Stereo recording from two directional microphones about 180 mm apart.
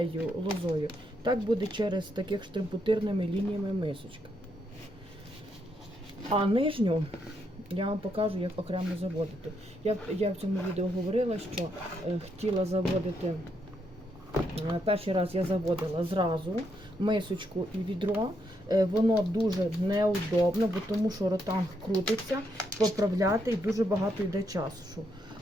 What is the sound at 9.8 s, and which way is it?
Speech, 35° right (ahead or behind).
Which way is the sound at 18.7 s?
20° right (ahead or behind).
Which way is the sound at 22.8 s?
20° right (ahead or behind).